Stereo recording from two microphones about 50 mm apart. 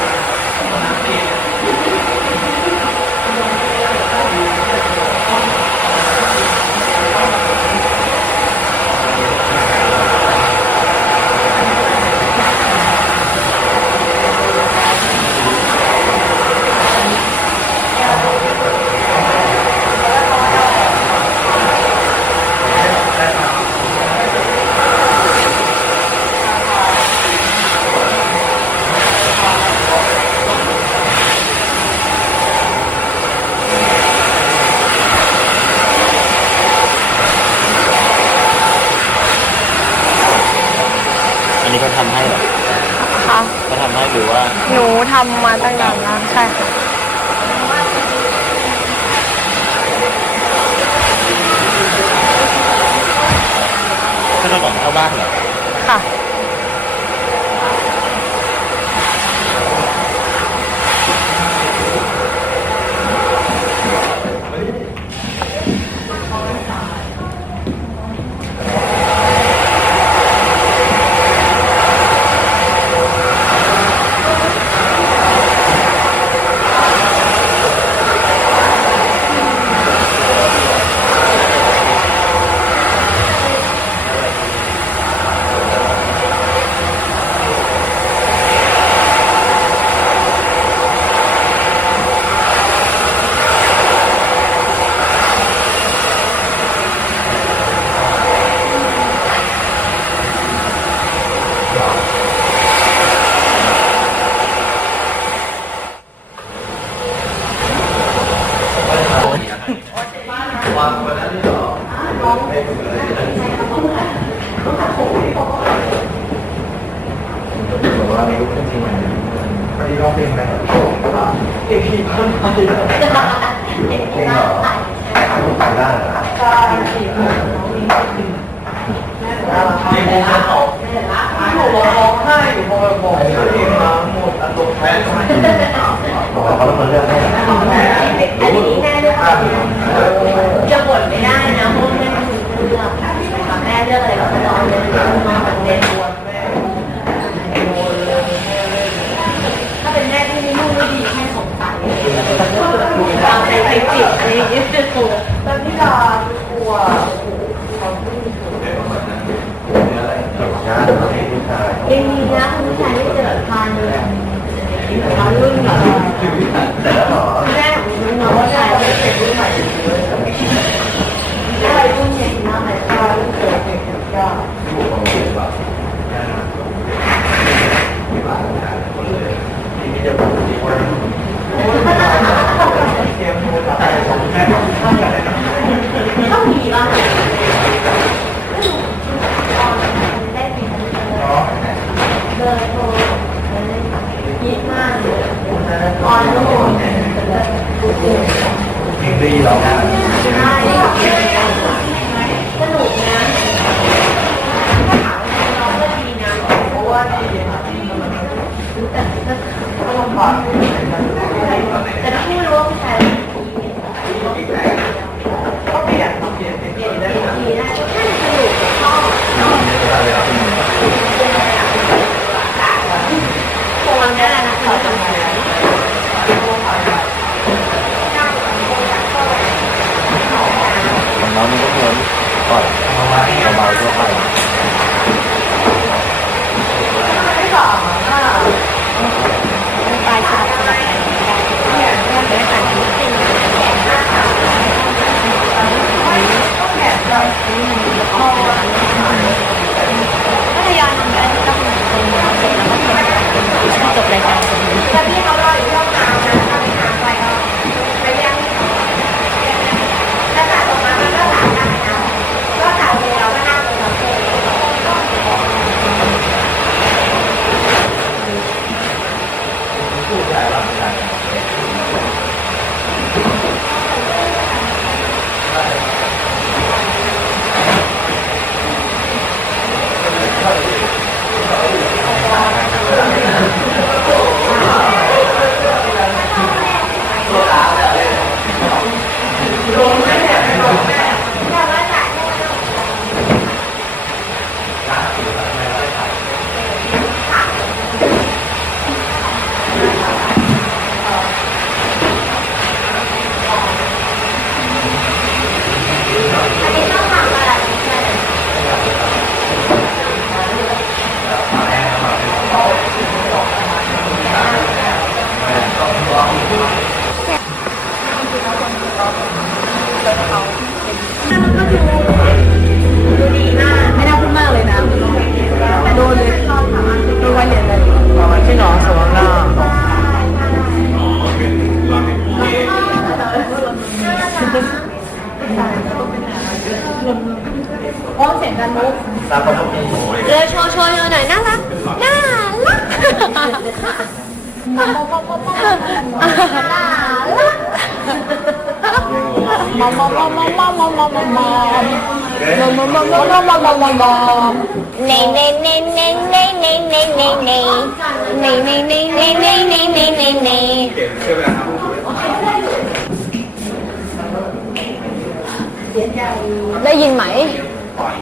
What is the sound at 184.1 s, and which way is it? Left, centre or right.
Speech, left.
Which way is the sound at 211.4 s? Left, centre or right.
Left.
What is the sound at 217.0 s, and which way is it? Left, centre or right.
Snake, left.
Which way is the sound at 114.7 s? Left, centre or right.
Left.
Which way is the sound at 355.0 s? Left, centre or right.
Left.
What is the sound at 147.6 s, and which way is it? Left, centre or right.
Vehicle, left.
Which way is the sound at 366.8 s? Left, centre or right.
Left.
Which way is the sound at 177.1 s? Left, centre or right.
Left.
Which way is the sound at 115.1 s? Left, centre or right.
Left.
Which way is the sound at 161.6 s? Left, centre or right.
Left.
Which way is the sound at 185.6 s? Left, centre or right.
Left.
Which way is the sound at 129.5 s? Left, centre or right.
Left.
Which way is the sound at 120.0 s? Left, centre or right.
Left.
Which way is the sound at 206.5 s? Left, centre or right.
Left.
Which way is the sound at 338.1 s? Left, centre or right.
Left.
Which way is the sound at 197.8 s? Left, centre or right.
Left.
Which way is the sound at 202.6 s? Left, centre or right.
Left.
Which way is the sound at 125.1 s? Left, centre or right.
Left.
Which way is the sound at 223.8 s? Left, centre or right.
Left.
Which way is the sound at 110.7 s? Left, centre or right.
Left.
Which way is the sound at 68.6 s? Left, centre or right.
Left.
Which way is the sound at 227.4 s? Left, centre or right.
Left.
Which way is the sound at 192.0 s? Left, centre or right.
Left.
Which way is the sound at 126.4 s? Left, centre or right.
Left.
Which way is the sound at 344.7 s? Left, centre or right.
Left.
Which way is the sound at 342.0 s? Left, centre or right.
Left.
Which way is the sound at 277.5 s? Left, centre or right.
Left.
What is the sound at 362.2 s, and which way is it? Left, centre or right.
Chatter, left.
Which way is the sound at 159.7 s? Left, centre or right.
Left.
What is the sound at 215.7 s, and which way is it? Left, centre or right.
Train, left.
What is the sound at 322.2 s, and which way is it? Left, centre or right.
Music, left.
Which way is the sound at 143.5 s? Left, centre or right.
Left.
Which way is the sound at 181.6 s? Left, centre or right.
Left.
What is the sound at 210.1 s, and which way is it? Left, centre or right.
Speech, left.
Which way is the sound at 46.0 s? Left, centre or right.
Left.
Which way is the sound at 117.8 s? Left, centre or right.
Left.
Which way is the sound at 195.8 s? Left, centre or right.
Left.